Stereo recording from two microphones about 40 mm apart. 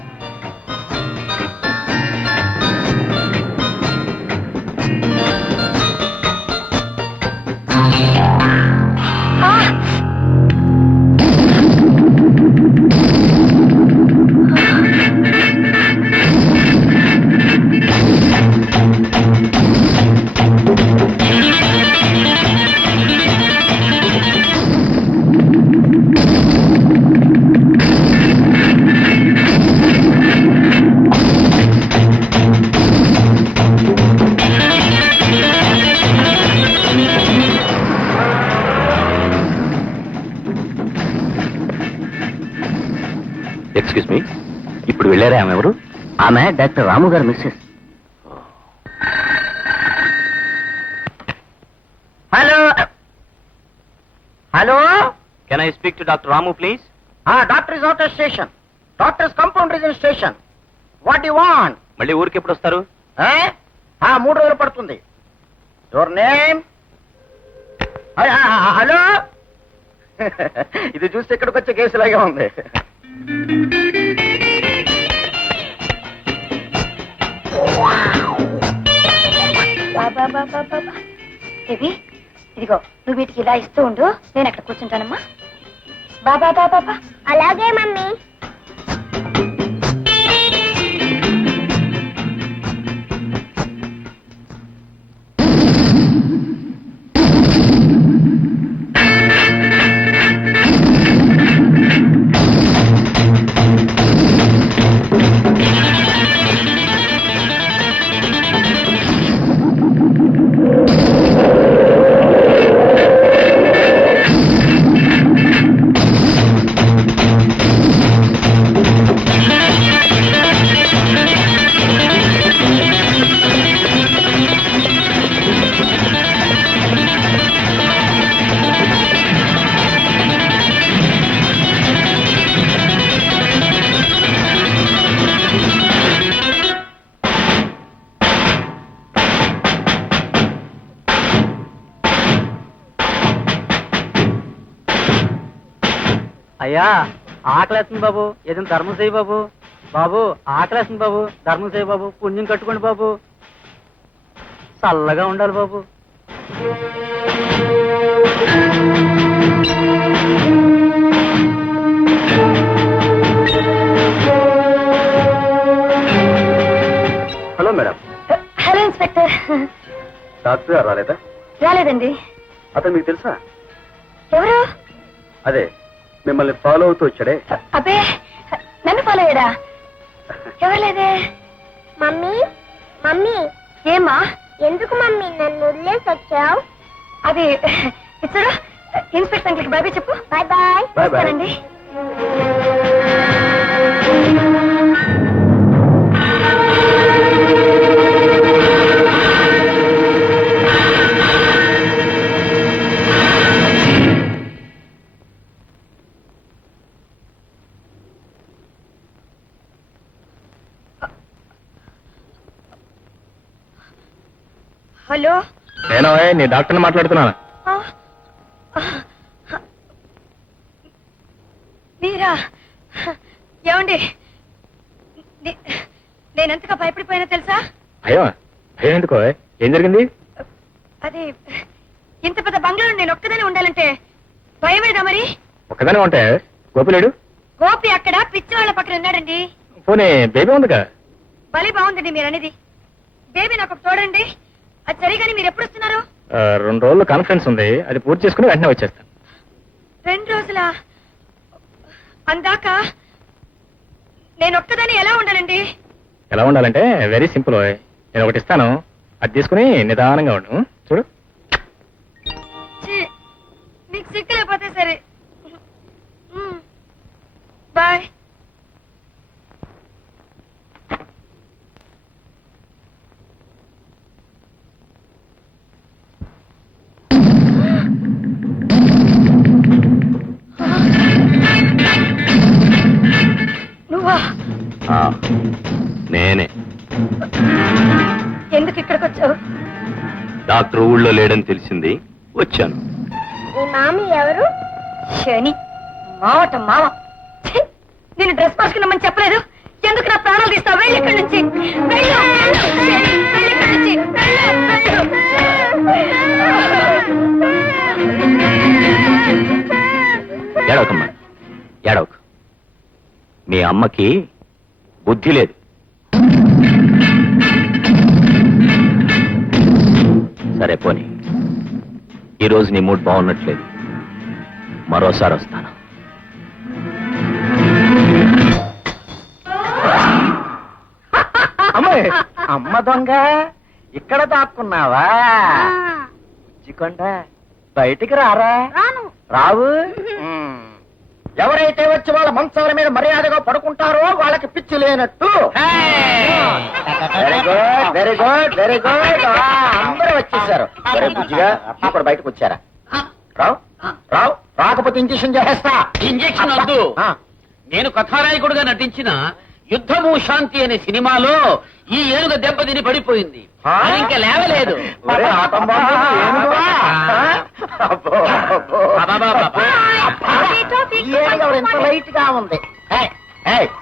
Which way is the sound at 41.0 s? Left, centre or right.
Right.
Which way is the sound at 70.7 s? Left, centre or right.
Right.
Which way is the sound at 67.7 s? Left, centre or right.
Right.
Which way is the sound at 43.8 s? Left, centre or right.
Right.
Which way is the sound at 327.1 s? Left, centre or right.
Right.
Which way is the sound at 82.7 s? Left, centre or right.
Right.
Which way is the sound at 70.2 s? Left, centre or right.
Right.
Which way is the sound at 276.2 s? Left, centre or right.
Right.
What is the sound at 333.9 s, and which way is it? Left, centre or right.
A man's voice, right.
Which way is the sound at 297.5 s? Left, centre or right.
Right.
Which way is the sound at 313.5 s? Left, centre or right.
Right.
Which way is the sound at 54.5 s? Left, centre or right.
Right.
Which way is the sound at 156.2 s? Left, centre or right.
Right.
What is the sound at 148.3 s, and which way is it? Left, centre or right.
A man's voice, right.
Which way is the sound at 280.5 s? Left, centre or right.
Right.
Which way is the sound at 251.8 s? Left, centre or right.
Right.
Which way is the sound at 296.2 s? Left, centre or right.
Right.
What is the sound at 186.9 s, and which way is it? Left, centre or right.
Music, right.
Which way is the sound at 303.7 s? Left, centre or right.
Right.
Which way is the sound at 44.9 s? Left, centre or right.
Right.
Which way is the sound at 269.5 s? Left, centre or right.
Right.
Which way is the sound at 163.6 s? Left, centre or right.
Right.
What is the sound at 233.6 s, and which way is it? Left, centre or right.
A woman's voice, right.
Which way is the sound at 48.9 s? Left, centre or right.
Right.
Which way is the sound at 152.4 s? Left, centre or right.
Right.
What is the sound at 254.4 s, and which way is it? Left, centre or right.
Speech, right.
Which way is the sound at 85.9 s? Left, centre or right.
Right.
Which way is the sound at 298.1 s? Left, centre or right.
Right.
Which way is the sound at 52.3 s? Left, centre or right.
Right.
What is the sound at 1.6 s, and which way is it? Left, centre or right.
Music, right.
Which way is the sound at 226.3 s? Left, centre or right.
Right.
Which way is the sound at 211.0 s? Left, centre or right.
Right.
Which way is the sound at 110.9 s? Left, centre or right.
Right.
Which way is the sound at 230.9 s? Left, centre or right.
Right.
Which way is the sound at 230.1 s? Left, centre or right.
Centre.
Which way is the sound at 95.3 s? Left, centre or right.
Right.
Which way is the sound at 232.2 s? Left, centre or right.
Right.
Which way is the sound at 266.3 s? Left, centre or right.
Right.